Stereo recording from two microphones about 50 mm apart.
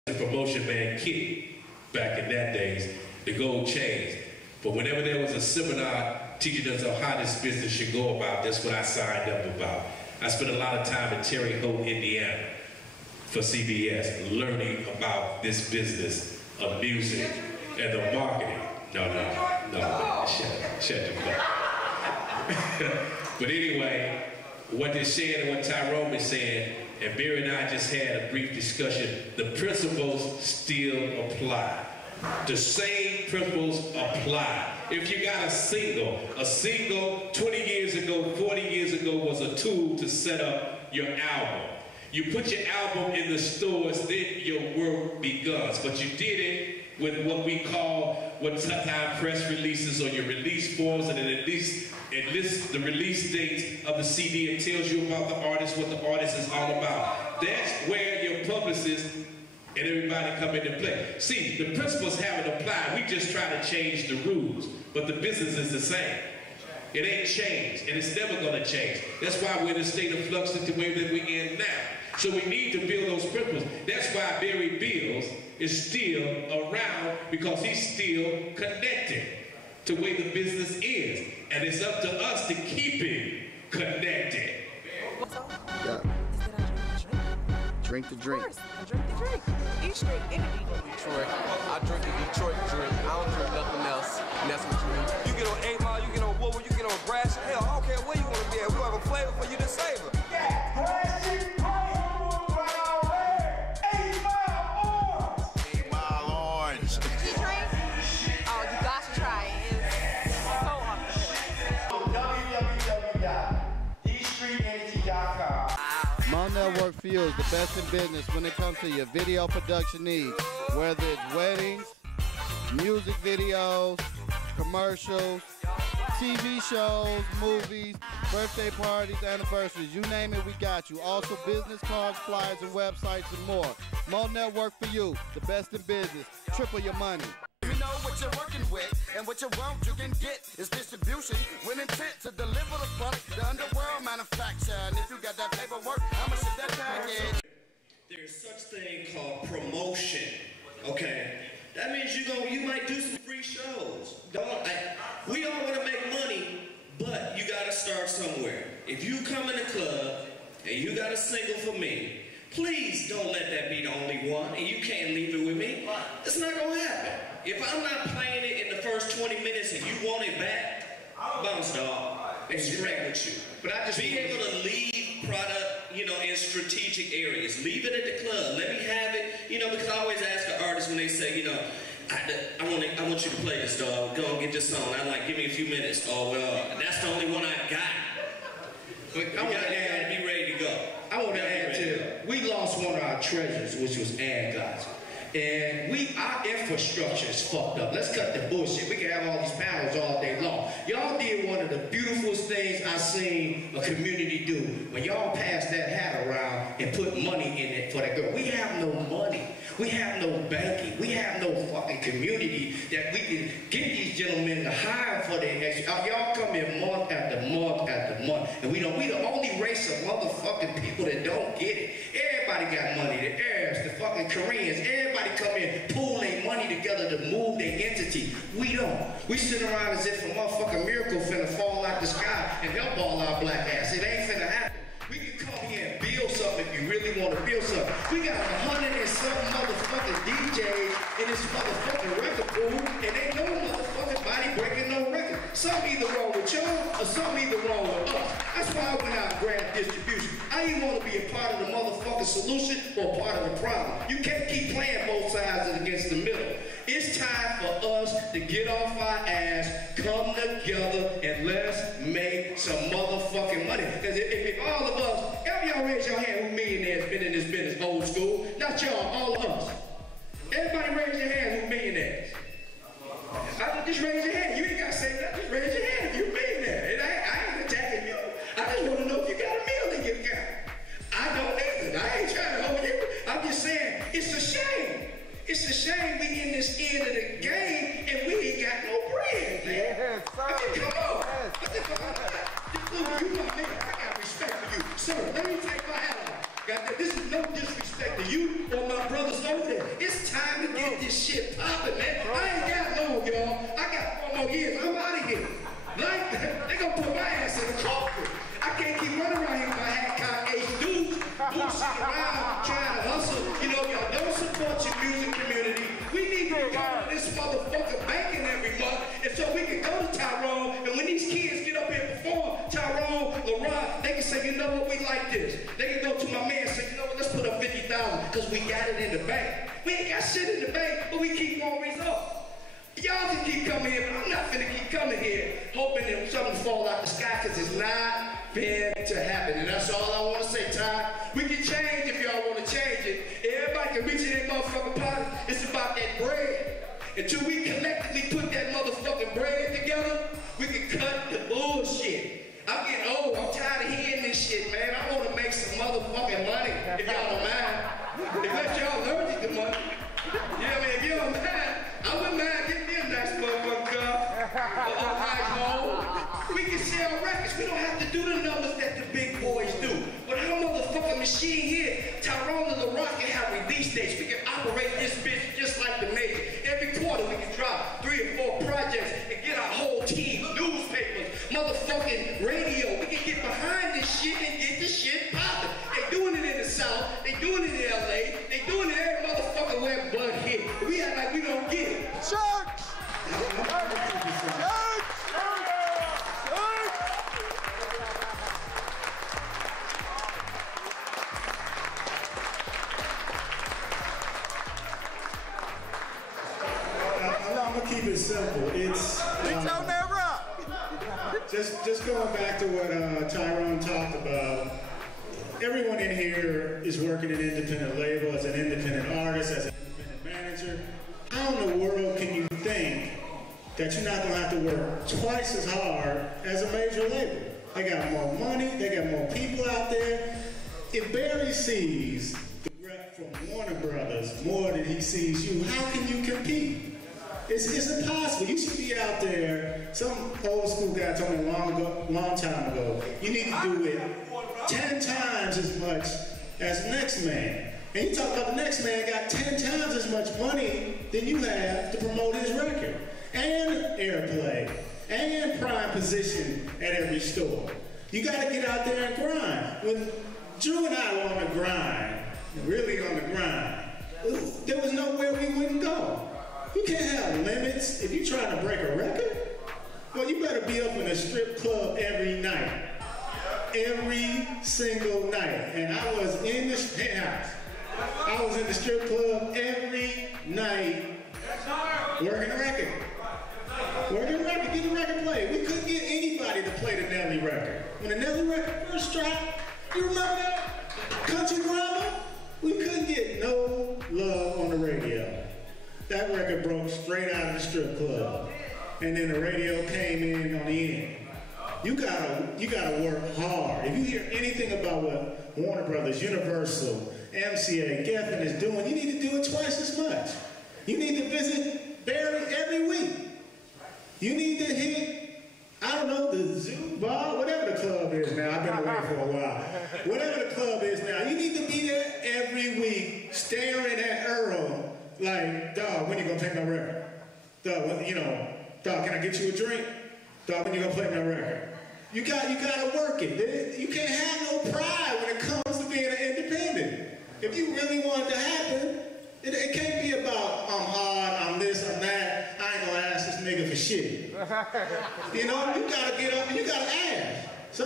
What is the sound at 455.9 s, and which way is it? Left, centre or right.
Speech, centre.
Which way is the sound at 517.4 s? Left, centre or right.
Centre.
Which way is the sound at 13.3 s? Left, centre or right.
Centre.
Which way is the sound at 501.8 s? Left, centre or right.
Centre.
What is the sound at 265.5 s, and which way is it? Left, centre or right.
Music, centre.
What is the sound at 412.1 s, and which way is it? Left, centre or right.
A man's voice, centre.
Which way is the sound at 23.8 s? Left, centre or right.
Centre.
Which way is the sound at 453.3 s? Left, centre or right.
Centre.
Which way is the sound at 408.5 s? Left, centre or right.
Centre.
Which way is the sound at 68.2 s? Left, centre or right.
Centre.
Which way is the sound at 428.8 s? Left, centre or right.
Centre.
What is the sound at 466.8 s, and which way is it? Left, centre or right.
Speech, centre.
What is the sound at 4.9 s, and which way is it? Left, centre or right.
A man's voice, centre.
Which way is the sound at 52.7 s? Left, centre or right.
Centre.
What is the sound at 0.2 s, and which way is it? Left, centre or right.
A man's voice, centre.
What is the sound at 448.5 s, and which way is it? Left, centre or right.
A man's voice, centre.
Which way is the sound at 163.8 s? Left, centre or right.
Centre.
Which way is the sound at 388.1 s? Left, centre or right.
Left.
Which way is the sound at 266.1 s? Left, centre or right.
Centre.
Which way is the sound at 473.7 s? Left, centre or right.
Centre.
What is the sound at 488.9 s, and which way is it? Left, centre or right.
Music, centre.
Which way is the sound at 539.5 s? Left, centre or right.
Centre.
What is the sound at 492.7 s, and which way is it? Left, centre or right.
Music, centre.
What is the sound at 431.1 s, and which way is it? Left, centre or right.
A man's voice, centre.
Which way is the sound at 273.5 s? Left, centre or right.
Centre.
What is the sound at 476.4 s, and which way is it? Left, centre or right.
Music, centre.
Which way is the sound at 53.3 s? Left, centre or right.
Left.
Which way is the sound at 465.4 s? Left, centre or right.
Centre.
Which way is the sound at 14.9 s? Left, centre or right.
Centre.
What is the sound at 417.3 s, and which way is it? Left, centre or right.
A man's voice, centre.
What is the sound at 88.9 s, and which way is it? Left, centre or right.
Speech, centre.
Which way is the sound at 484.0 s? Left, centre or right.
Centre.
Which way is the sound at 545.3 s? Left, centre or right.
Centre.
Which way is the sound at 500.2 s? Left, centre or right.
Centre.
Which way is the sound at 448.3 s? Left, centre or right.
Centre.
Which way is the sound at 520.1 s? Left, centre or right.
Centre.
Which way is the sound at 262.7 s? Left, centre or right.
Centre.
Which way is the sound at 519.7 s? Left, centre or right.
Centre.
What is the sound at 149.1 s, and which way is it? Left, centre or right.
A man's voice, centre.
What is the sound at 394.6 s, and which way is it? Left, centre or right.
Applause, centre.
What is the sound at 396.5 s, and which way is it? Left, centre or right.
Applause, centre.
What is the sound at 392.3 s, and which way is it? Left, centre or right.
Music, centre.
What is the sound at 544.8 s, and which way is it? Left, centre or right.
A man's voice, centre.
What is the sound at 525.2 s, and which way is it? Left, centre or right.
A man's voice, centre.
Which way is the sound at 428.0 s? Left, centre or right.
Centre.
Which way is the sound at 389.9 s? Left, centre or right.
Left.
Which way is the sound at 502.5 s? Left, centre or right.
Centre.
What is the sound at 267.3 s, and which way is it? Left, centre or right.
A man's voice, left.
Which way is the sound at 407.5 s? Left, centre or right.
Left.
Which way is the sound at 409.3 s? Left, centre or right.
Centre.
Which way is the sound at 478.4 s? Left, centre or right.
Centre.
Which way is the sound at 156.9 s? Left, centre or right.
Centre.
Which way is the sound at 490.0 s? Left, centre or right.
Centre.